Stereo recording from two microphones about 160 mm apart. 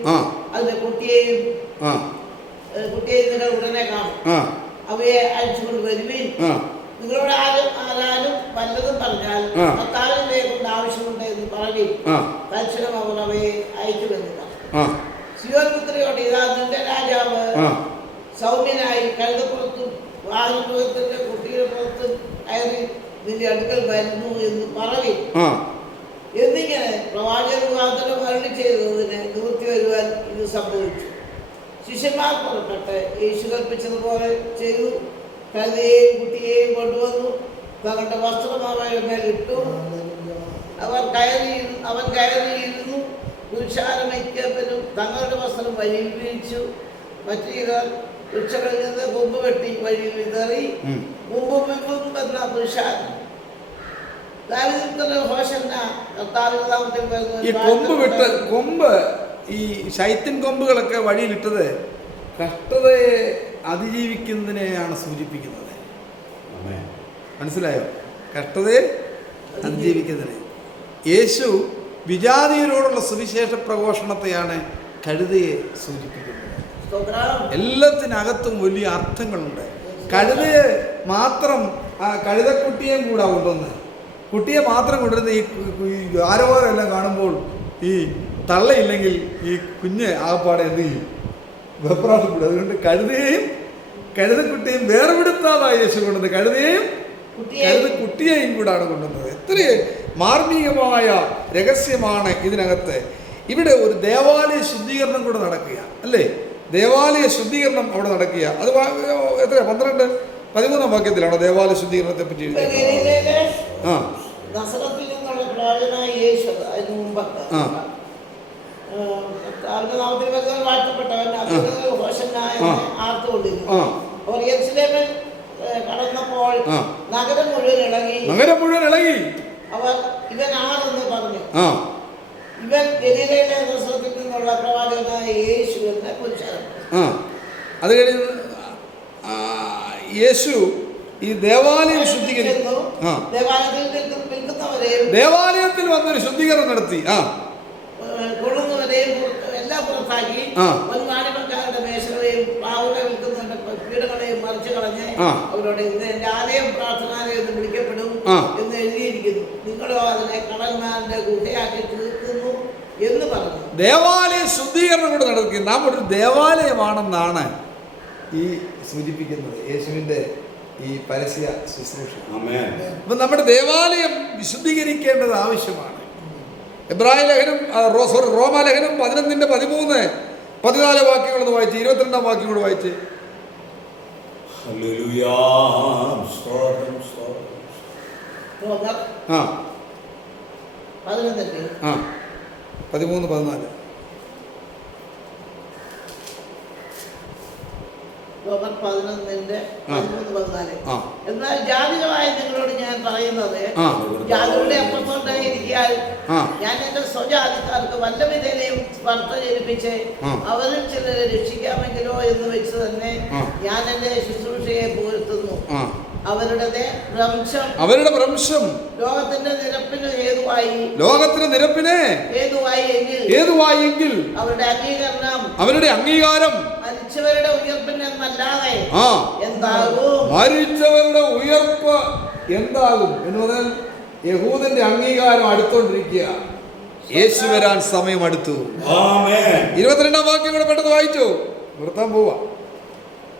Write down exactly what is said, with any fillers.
അത് കുട്ടിയെയും കുട്ടിയെ ഉടനെ കാണും. അവയെ അഴിച്ചുകൊണ്ട് വരുവീൻ. നിങ്ങളോട് ആരും ആരാലും വല്ലതും പറഞ്ഞാൽ കർത്താവിനെ കൊണ്ട് ആവശ്യമുണ്ട് എന്ന് പറയും. തൽക്ഷണം അവർ അവയെ അയച്ചു വരുക. സിയോൻ പുത്രിയോട് ഇതാ നിന്റെ രാജാവ് സൗമ്യനായി കഴുതപ്പുറത്തും വാഹനത്തിന്റെ കുട്ടിയുടെ പുറത്തും കയറി നിന്റെ അടുക്കൽ വരുന്നു എന്ന് പറയും. എന്നിങ്ങനെ പ്രവാചക മുഖാന്തരം വരണി ചെയ്തതിന് നിവൃത്തി വരുവാൻ ഇത് സംഭവിച്ചു. ശിഷ്യന്മാർ പുറപ്പെട്ട് യേശു കൽപ്പിച്ചതുപോലെ ചെയ്തു. കഴുതയെയും കുട്ടിയെയും കൊണ്ടുവന്നു. തങ്ങളുടെ വസ്ത്രം അവരുടെ മേലിട്ടു. അവർ കയറി അവൻ കയറിയിരുന്നു. പുരുഷാരമൈക്യപ്പനും തങ്ങളുടെ വസ്ത്രം വഴിയിൽ വീഴ്ചു. മറ്റു ചിലർ വൃക്ഷങ്ങളിൽ നിന്ന് കൊമ്പ് വെട്ടി വഴിയിൽ വിതറി. മുമ്പും മുമ്പും വന്ന പുരുഷാരൻ ഈ കൊമ്പ് വിട്ട് കൊമ്പ് ഈ ശൈത്യൻ കൊമ്പുകളൊക്കെ വഴിയിലിട്ടത് കഷ്ടതയെ അതിജീവിക്കുന്നതിനെയാണ് സൂചിപ്പിക്കുന്നത്. മനസ്സിലായോ? കഷ്ടതയെ അതിജീവിക്കുന്നതിനെ. യേശു വിജാതിയരോടുള്ള സുവിശേഷ പ്രഘോഷണത്തെയാണ് കഴുതയെ സൂചിപ്പിക്കുന്നത്. എല്ലാത്തിനകത്തും വലിയ അർത്ഥങ്ങളുണ്ട്. കഴുതയെ മാത്രം ആ കഴുതക്കുട്ടിയും കൂടെ കൊണ്ടുവന്ന് കുട്ടിയെ മാത്രം കൊണ്ടുവരുന്ന ഈ ആരോപണമെല്ലാം കാണുമ്പോൾ ഈ തള്ളയില്ലെങ്കിൽ ഈ കുഞ്ഞ് ആകപ്പാടെ എന്ത് ചെയ്യും? വെപ്രാസപ്പെടും. അതുകൊണ്ട് കഴുതയെയും കഴുതക്കുട്ടിയും വേർപെടുത്താതായി യേശു കൊണ്ടുവന്നത്. കഴുതയെയും കഴുതക്കുട്ടിയെയും കൂടാണ് കൊണ്ടുവന്നത്. എത്ര മാർമികമായ രഹസ്യമാണ് ഇതിനകത്ത്. ഇവിടെ ഒരു ദേവാലയ ശുദ്ധീകരണം കൂടെ നടക്കുക അല്ലേ? ദേവാലയ ശുദ്ധീകരണം അവിടെ നടക്കുക. അത് എത്ര പന്ത്രണ്ട് പതിമൂന്നാം വാക്യത്തിലാണോ ദേവാലയ ശുദ്ധീകരണത്തെ പറ്റി ആ നഗരം മുഴുവൻ ഇളകി. അവർ ഇവൻ ആരെന്ന് പറഞ്ഞു. ഇവൻ ഗലീലയിലെ നസറത്തിൽ നിന്നുള്ള പ്രവാചകനായ യേശു എന്ന പുരുഷൻ. അത് കഴിഞ്ഞ് യേശു ഈ ദേവാലയം ശുദ്ധീകരിക്കുന്നു. ദേവാലയത്തിൽ വന്നൊരു ശുദ്ധീകരണം നടത്തി. ആ കൊള്ളുന്നവരെയും എല്ലാം പുറത്താക്കി മാണിമക്കാരുടെ മേശകളെയും പാവുക വിൽക്കുന്നവരുടെ പീഠങ്ങളെയും മറിച്ചു കളഞ്ഞ് അവരോട് ഇന്ന് എന്റെ ആലയം പ്രാർത്ഥനാലയം എന്ന് വിളിക്കപ്പെടും എന്ന് എഴുതിയിരിക്കുന്നു. നിങ്ങളോ അതിനെ കടൽമാരുടെ ഗുഹയാക്കി തീർക്കുന്നു എന്ന് പറഞ്ഞു. ദേവാലയ ശുദ്ധീകരണം കൂടെ നടത്തി. നാം ഒരു ദേവാലയമാണെന്നാണ് ഈ സൂചിപ്പിക്കുന്നത് യേശുവിൻ്റെ ഈ പരസ്യ ശുശ്രൂഷ. അപ്പം നമ്മുടെ ദേവാലയം വിശുദ്ധീകരിക്കേണ്ടത് ആവശ്യമാണ്. എബ്രായ ലേഖനം സോറി റോമാലേഖനം പതിനൊന്നിൻ്റെ പതിമൂന്ന് പതിനാല് വാക്യങ്ങളൊന്ന് വായിച്ച് ഇരുപത്തിരണ്ടാം വാക്യം കൂടെ വായിച്ച്. ആ ആ പതിമൂന്ന് പതിനാല് എന്നാൽ ജാതികളായ നിങ്ങളോട് ഞാൻ പറയുന്നത്, ജാതികളുടെ അപ്പുറത്തോട്ടായിരിക്കാൻ ഞാൻ എന്റെ സ്വജാതിക്കാർക്ക് വല്ല വിധേനയും സ്പർദ്ധ ജനിപ്പിച്ച് അവരിൽ ചിലരെ രക്ഷിക്കാമെങ്കിലോ എന്ന് വെച്ച് തന്നെ ഞാൻ എന്റെ ശുശ്രൂഷയെ പുകഴ്ത്തുന്നു. അവരുടെ ഭ്രംശം അവരുടെ ഭ്രംശം ലോകത്തിന്റെ നിരപ്പിന് ഹേതുവായി ലോകത്തിന്റെ നിരപ്പിന് ഹേതുവായി എങ്കിൽ ഹേതുവായി എങ്കിൽ അവരുടെ അംഗീകരണം അവരുടെ അംഗീകാരം മരിച്ചവരുടെ ഉയർപ്പിന് എന്നല്ലാതെ എന്താകും? മരിച്ചവരുടെ ഉയർപ്പ് എന്താകും എന്ന് പറഞ്ഞാൽ യഹൂദന്റെ അംഗീകാരം അടുത്തോണ്ടിരിക്കുക. യേശു വരാൻ സമയം അടുത്തു. ഇരുപത്തിരണ്ടാം വാക്യം കൂടെ പെട്ടെന്ന് വായിച്ചു നിർത്താൻ പോവാ.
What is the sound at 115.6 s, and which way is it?
A man's voice, 10° right (ahead or behind).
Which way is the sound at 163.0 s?
10° right (ahead or behind).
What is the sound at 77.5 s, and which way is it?
A man's voice, 5° left (ahead or behind).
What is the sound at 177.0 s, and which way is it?
A man's voice, 5° left (ahead or behind).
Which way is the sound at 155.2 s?
10° left (ahead or behind).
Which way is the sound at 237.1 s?
10° left (ahead or behind).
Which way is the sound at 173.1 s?
10° left (ahead or behind).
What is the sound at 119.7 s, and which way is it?
A man's voice, 10° right (ahead or behind).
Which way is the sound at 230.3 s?
10° left (ahead or behind).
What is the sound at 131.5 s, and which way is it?
A man's voice, 5° left (ahead or behind).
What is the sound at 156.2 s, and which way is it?
A man's voice, 10° right (ahead or behind).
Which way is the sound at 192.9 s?
5° right (ahead or behind).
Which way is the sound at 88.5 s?
10° left (ahead or behind).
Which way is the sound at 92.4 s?
10° left (ahead or behind).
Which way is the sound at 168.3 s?
10° left (ahead or behind).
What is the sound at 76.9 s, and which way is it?
A man's voice, 15° right (ahead or behind).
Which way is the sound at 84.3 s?
10° left (ahead or behind).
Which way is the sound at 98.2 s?
5° left (ahead or behind).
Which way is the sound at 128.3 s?
10° left (ahead or behind).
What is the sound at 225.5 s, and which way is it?
A man's voice, 5° left (ahead or behind).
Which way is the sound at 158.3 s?
5° left (ahead or behind).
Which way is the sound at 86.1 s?
15° left (ahead or behind).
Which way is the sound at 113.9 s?
10° left (ahead or behind).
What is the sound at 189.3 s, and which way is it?
A man's voice, 10° left (ahead or behind).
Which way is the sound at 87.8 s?
Centre (ahead or behind).